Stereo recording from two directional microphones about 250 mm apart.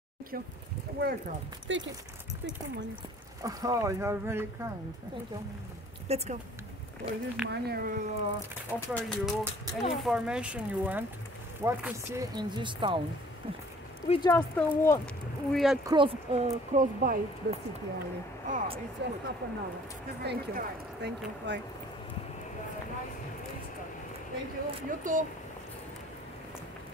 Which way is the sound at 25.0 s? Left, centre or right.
Right.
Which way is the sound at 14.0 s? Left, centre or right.
Left.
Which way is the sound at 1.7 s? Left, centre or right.
Right.